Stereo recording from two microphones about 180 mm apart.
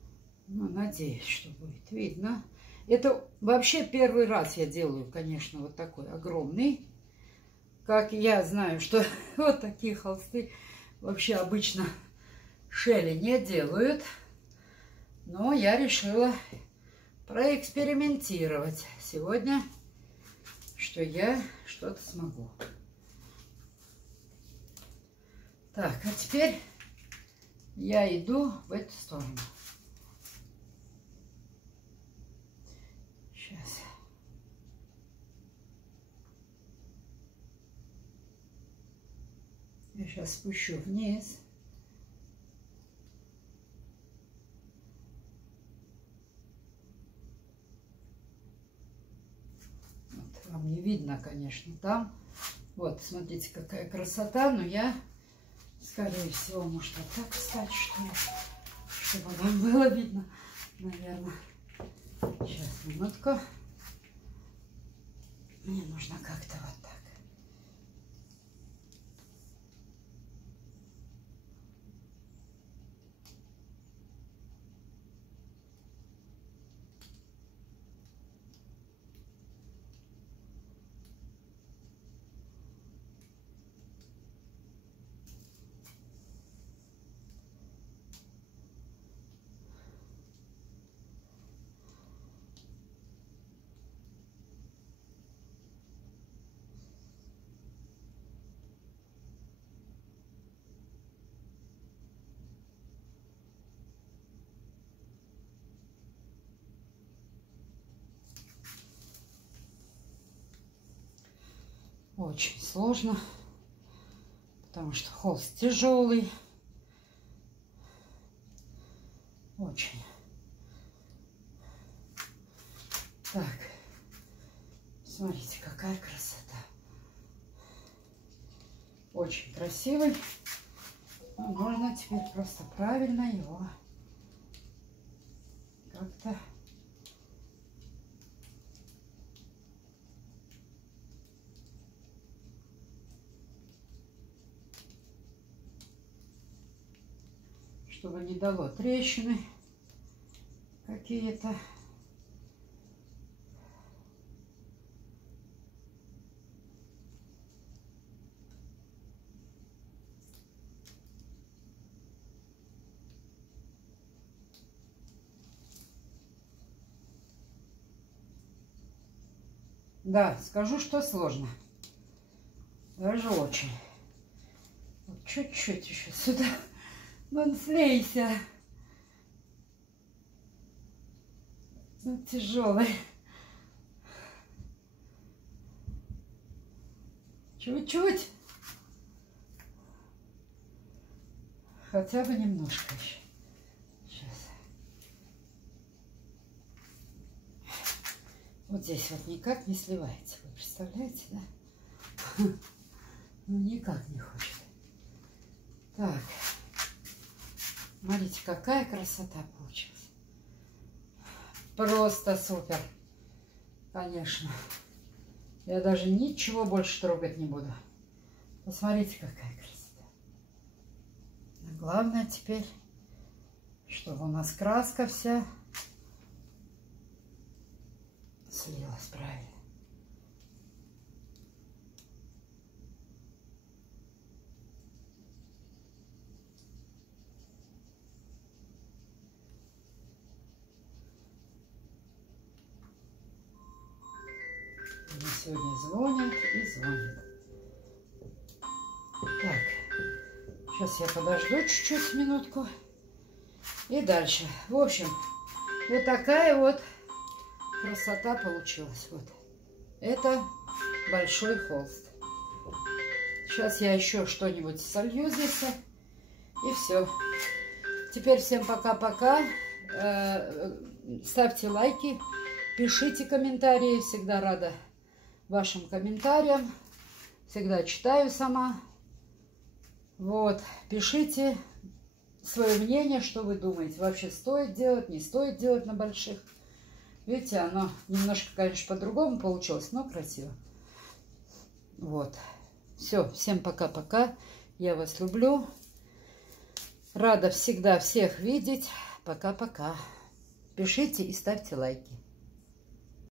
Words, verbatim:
Ну, надеюсь, что будет видно. Это вообще первый раз я делаю, конечно, вот такой огромный. Как я знаю, что вот такие холсты вообще обычно шели не делают. Но я решила проэкспериментировать сегодня, что я что-то смогу. Так, а теперь я иду в эту сторону. Сейчас. Я сейчас спущу вниз. Вот, вам не видно, конечно, там. Вот, смотрите, какая красота, но я, скорее всего, может, вот так встать, что ли, чтобы вам было видно, наверное. Сейчас, минутку. Мне нужно как-то вот так. Очень сложно, потому что холст тяжелый. Очень. Так, смотрите, какая красота. Очень красивый. Можно теперь просто правильно его как-то... чтобы не дало трещины какие-то. Да, скажу, что сложно. Даже очень. Вот чуть-чуть еще сюда. Вон слейся. Ну, тяжелый. Чуть-чуть. Хотя бы немножко еще. Сейчас. Вот здесь вот никак не сливается. Вы представляете, да? Ну, никак не хочет. Так. Смотрите, какая красота получилась. Просто супер. Конечно. Я даже ничего больше трогать не буду. Посмотрите, какая красота. А главное теперь, чтобы у нас краска вся слилась правильно. Мне сегодня звонит и звонит. Так, сейчас я подожду чуть-чуть, минутку. И дальше. В общем, вот такая вот красота получилась. Вот. Это большой холст. Сейчас я еще что-нибудь солью здесь. И все. Теперь всем пока-пока. Ставьте лайки. Пишите комментарии. Всегда рада вашим комментариям. Всегда читаю сама. Вот. Пишите свое мнение, что вы думаете. Вообще стоит делать, не стоит делать на больших. Видите, оно немножко, конечно, по-другому получилось, но красиво. Вот. Все. Всем пока-пока. Я вас люблю. Рада всегда всех видеть. Пока-пока. Пишите и ставьте лайки.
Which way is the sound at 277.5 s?
Centre (ahead or behind).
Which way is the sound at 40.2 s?
10° left (ahead or behind).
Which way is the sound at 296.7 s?
25° right (ahead or behind).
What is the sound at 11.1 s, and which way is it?
Speech, 10° left (ahead or behind).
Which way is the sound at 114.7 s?
25° right (ahead or behind).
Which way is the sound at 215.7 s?
5° right (ahead or behind).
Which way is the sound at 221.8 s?
15° right (ahead or behind).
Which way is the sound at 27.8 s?
5° left (ahead or behind).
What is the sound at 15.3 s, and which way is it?
Speech, centre (ahead or behind).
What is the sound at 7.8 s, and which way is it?
Speech, 10° left (ahead or behind).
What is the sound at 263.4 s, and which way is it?
Speech, 10° right (ahead or behind).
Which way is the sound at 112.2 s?
25° right (ahead or behind).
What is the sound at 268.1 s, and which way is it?
Speech, 20° right (ahead or behind).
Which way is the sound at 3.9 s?
10° left (ahead or behind).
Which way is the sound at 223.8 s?
15° right (ahead or behind).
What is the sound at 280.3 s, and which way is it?
Speech, 20° right (ahead or behind).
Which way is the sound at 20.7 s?
5° left (ahead or behind).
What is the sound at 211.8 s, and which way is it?
Speech, 20° right (ahead or behind).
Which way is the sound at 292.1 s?
20° right (ahead or behind).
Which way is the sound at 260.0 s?
25° right (ahead or behind).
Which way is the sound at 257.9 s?
15° right (ahead or behind).